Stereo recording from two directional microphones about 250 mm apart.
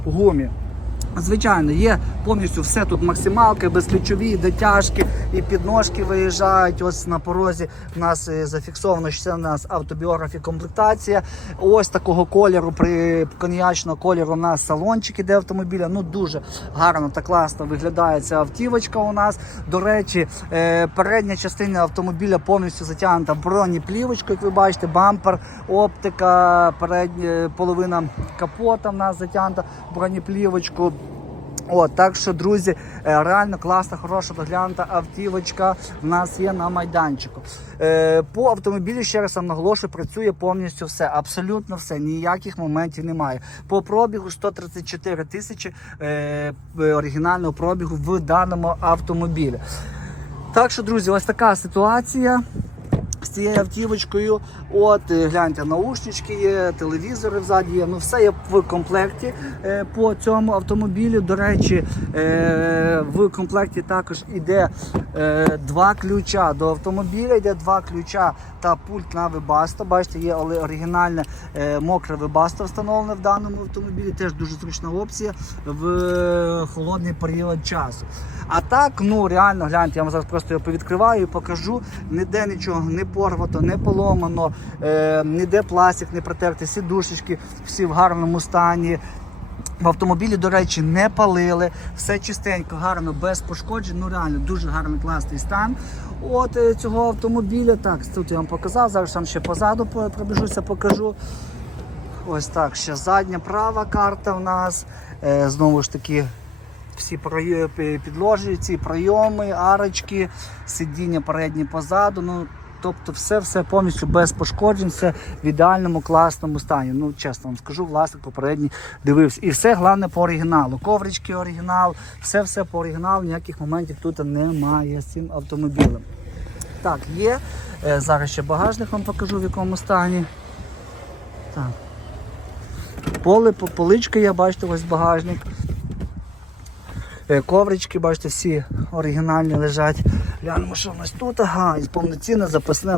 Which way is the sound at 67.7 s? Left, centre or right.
Centre.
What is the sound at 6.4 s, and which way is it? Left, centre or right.
Speech, centre.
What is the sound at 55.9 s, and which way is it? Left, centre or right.
Speech, centre.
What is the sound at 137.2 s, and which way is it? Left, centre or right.
Speech, centre.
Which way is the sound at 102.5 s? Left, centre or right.
Centre.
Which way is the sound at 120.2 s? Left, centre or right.
Centre.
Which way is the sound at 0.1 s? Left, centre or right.
Centre.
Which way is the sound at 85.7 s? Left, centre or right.
Centre.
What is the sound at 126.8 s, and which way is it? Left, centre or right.
Speech, centre.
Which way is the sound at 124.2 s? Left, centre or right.
Right.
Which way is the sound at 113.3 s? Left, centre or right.
Centre.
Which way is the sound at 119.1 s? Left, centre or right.
Centre.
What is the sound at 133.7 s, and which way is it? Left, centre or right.
Speech, centre.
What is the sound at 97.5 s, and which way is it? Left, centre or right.
Speech, centre.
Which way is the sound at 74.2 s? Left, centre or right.
Centre.